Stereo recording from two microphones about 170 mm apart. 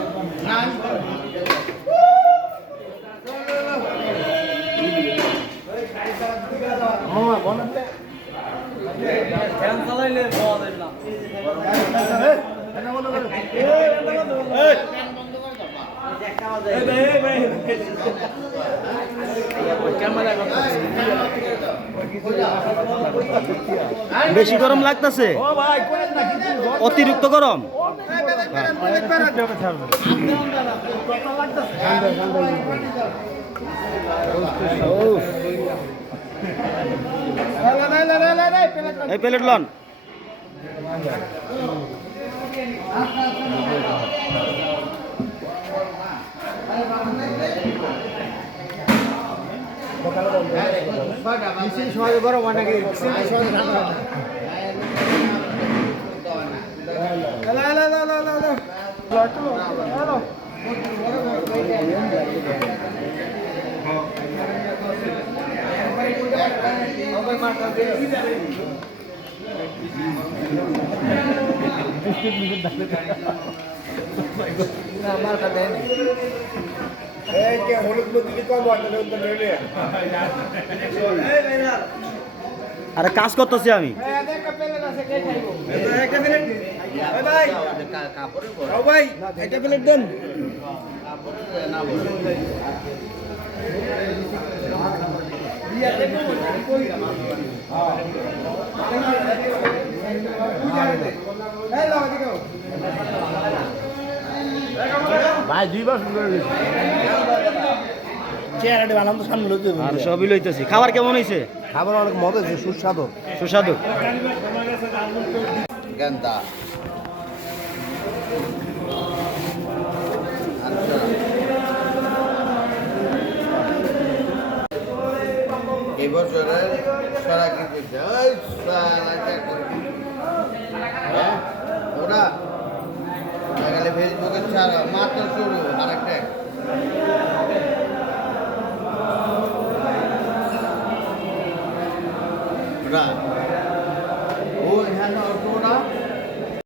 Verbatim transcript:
বেশি গরম লাগতেছে, অতিরিক্ত গরম। এই প্লেট লন গরম নাকি আরে কাজ করতেছি আমি। ভাই দুইবার সবই লইতেছি। খাবার কেমন হয়েছে? খাবার অনেক মজা হয়েছে, সুস্বাদু সুস্বাদু। গেন্দা এই বছরের সারা কিছু ওরা ফেসবুকে ছাড়া মাত্র শুরু আরেকটা ওই হ্যাঁ ওরা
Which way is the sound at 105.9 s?
Centre (ahead or behind).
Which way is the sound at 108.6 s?
40° left (ahead or behind).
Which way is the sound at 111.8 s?
25° left (ahead or behind).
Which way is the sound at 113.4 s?
Centre (ahead or behind).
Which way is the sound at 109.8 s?
5° left (ahead or behind).